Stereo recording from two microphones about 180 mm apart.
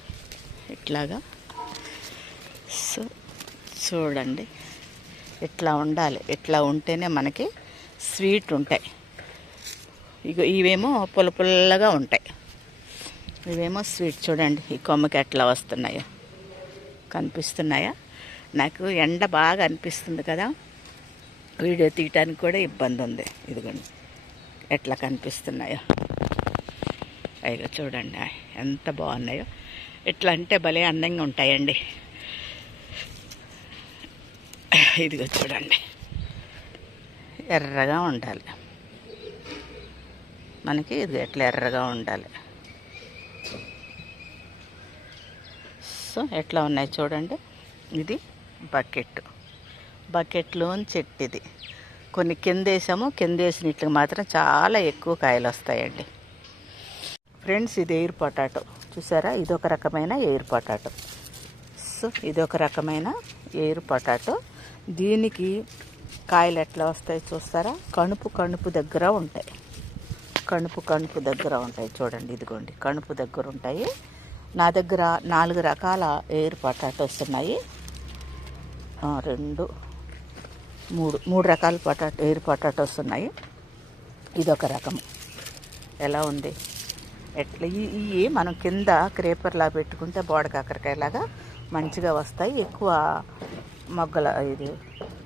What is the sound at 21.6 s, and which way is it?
Speech, 10° left (ahead or behind).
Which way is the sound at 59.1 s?
15° right (ahead or behind).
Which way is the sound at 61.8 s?
15° right (ahead or behind).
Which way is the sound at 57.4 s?
Centre (ahead or behind).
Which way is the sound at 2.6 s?
Centre (ahead or behind).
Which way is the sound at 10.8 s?
15° left (ahead or behind).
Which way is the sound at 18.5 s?
5° left (ahead or behind).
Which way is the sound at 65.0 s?
10° left (ahead or behind).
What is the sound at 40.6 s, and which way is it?
A man's voice, 10° left (ahead or behind).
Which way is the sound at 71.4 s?
15° right (ahead or behind).